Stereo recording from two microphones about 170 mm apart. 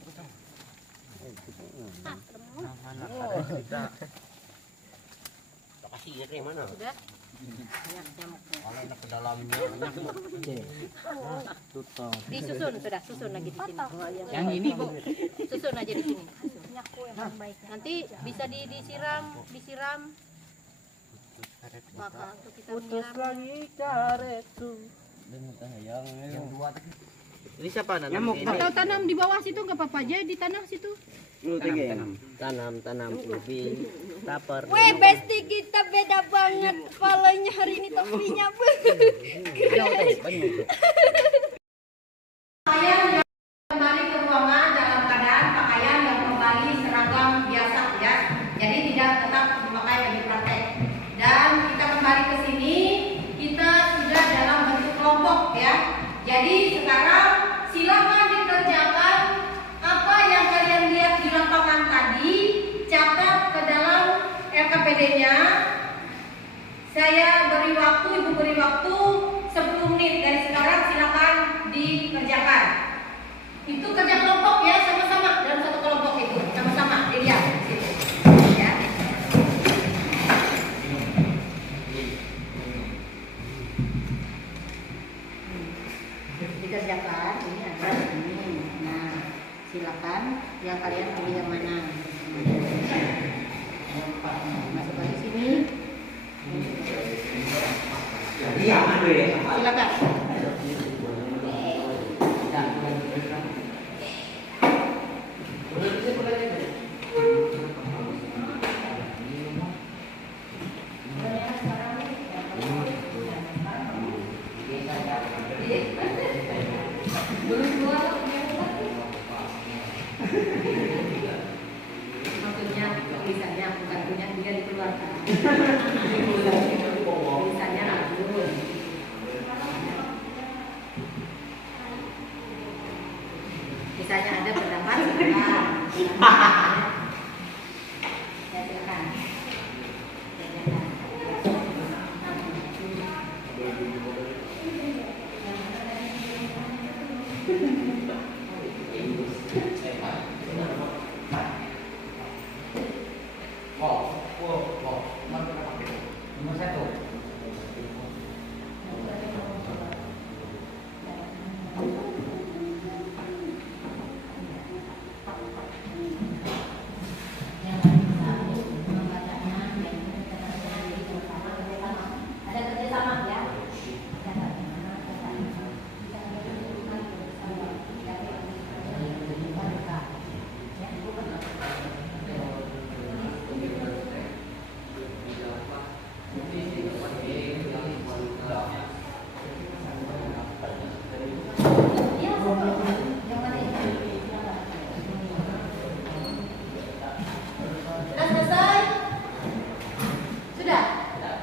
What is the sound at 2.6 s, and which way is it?
Wild animals, 20° left (ahead or behind).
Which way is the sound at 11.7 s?
5° left (ahead or behind).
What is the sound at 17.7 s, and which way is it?
Speech, 5° left (ahead or behind).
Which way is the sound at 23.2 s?
25° left (ahead or behind).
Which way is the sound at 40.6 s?
30° left (ahead or behind).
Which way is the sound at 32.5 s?
Centre (ahead or behind).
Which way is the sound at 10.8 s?
20° left (ahead or behind).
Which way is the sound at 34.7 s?
35° left (ahead or behind).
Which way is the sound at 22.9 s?
5° left (ahead or behind).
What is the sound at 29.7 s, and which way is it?
Speech, 25° right (ahead or behind).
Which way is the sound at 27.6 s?
5° right (ahead or behind).